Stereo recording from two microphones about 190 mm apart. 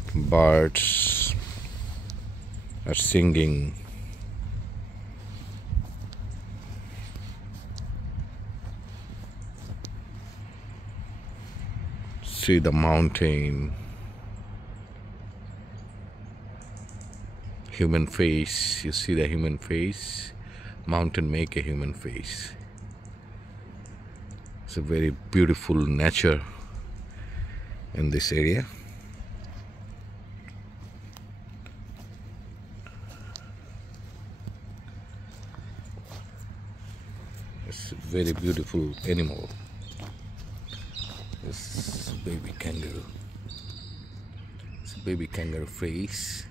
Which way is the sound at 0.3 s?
10° left (ahead or behind).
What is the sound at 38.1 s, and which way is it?
Speech, centre (ahead or behind).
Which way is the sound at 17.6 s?
Centre (ahead or behind).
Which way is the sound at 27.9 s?
20° left (ahead or behind).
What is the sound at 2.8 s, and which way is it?
Speech, 10° left (ahead or behind).